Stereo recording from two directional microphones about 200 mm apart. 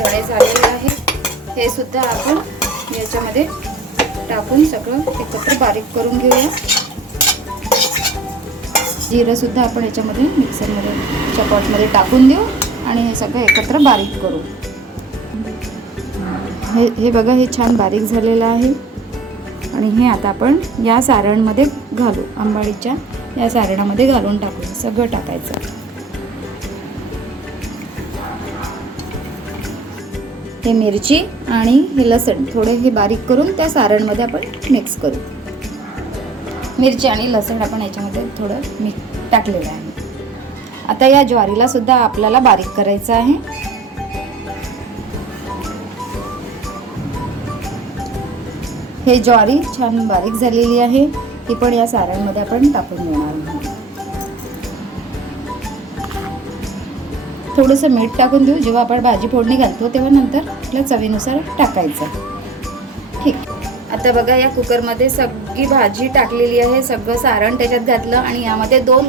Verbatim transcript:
Fry झालेलं आहे हे सुद्धा आपण याच्यामध्ये टाकून सगळं एकत्र बारीक करून घेऊया. जिरं सुद्धा आपण याच्यामध्ये मिक्सरमध्ये चपाटमध्ये टाकून देऊ आणि हे सगळं एकत्र बारीक करू. हे हे बघा हे छान बारीक झालेलं आहे आणि हे आता आपण या सारणमध्ये घालू. आंबाडीच्या या सारणामध्ये घालून टाकू. सगळं टाकायचं. हे मिरची आणि हे लसण थोडे हे बारीक करून त्या सारणमध्ये आपण मिक्स करू. मिरची आणि लसण आपण याच्यामध्ये थोडं मिक्स टाकलेलं आहे. आता या ज्वारीला सुद्धा आपल्याला बारीक करायचं आहे. हे ज्वारी छान बारीक झालेली आहे. ती पण या सारणमध्ये आपण टाकून देणार. थोडंसं मीठ टाकून देऊ. जेव्हा आपण भाजी फोडणी घालतो तेव्हा नंतर आपल्या चवीनुसार टाकायचं. ठीक. आता बघा या कुकरमध्ये सगळी भाजी टाकलेली आहे. सगळं सारण त्याच्यात घातलं आणि यामध्ये दोन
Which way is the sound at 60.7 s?
35° right (ahead or behind).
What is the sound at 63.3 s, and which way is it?
A woman's voice, 40° right (ahead or behind).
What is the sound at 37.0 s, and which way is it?
A woman's voice, 20° right (ahead or behind).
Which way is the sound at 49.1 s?
30° right (ahead or behind).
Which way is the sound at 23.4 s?
35° right (ahead or behind).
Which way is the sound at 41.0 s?
40° right (ahead or behind).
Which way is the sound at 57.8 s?
35° right (ahead or behind).